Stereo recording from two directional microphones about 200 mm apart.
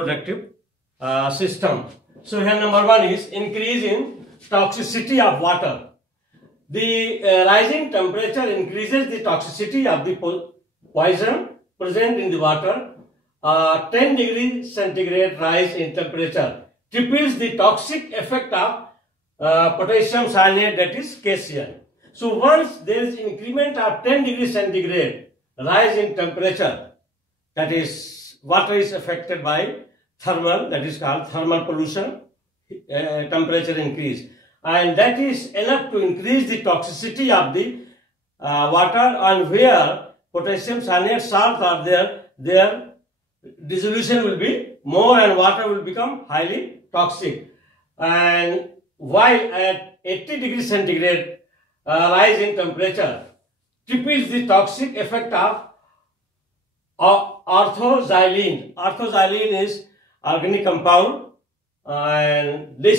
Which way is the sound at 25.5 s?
15° left (ahead or behind).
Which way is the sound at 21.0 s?
15° left (ahead or behind).